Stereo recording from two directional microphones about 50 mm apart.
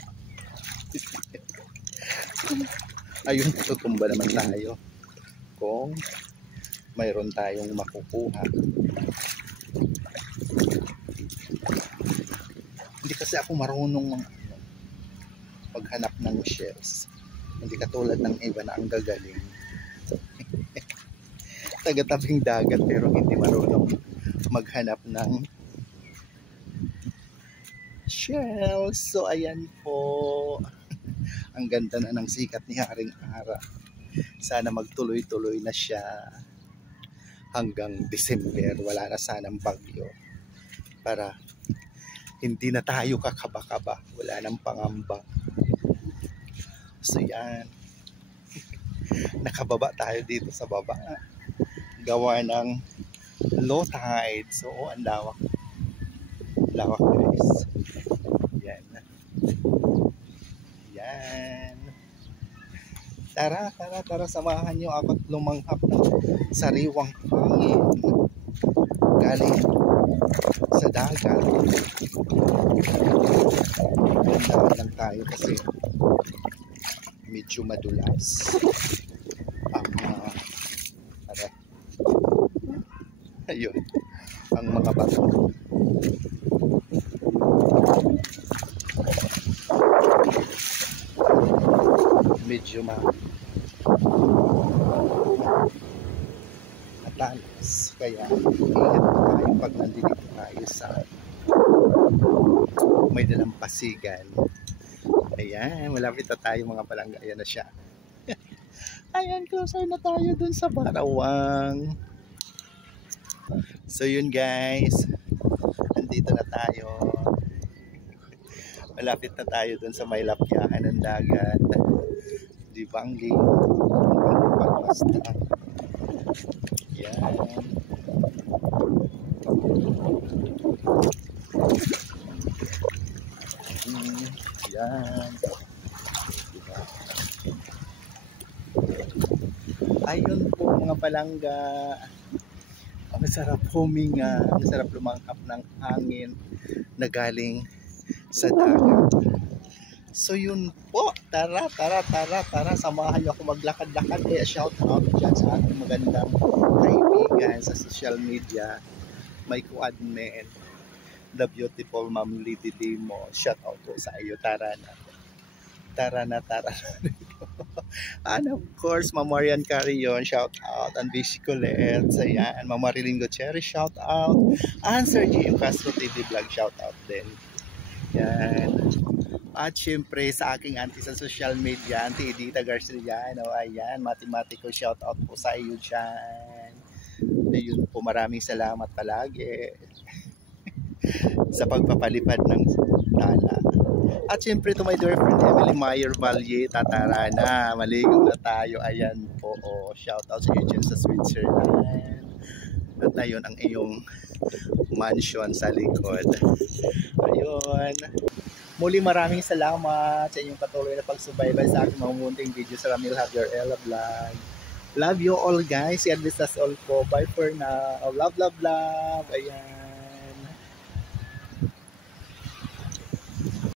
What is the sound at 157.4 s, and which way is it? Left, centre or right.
Speech, centre.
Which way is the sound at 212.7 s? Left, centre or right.
Centre.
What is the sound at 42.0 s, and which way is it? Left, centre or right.
Speech, left.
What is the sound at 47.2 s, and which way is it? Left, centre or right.
Speech, centre.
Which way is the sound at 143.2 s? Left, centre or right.
Left.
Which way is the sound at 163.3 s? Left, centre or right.
Left.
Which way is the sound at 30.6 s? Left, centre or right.
Centre.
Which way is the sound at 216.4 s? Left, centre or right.
Left.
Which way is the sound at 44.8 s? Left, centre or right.
Centre.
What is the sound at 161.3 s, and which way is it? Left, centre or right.
Speech, right.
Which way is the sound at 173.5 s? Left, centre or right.
Left.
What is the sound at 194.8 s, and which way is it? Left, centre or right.
Speech, centre.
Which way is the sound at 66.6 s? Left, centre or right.
Centre.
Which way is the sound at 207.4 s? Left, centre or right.
Left.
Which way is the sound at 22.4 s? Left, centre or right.
Centre.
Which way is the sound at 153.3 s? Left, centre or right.
Left.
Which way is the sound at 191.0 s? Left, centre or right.
Left.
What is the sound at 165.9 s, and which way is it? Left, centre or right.
Speech, centre.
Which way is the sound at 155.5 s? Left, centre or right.
Left.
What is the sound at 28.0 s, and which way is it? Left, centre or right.
Speech, centre.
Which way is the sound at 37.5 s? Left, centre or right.
Centre.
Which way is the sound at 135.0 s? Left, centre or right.
Right.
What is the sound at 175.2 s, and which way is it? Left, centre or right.
Speech, left.